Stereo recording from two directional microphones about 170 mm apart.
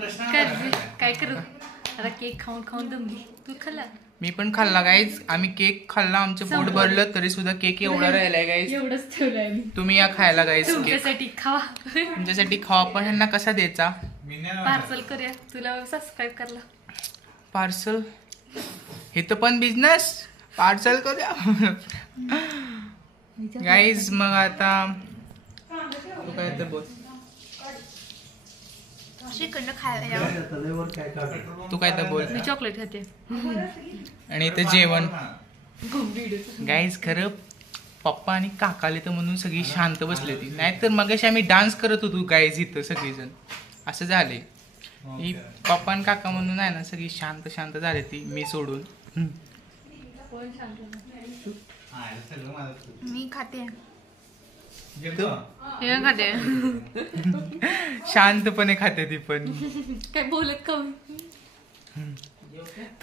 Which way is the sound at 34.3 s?
75° left (ahead or behind).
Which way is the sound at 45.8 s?
5° left (ahead or behind).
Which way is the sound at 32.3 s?
10° left (ahead or behind).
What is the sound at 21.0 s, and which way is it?
Speech, 25° left (ahead or behind).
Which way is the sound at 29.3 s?
20° left (ahead or behind).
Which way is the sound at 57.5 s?
5° left (ahead or behind).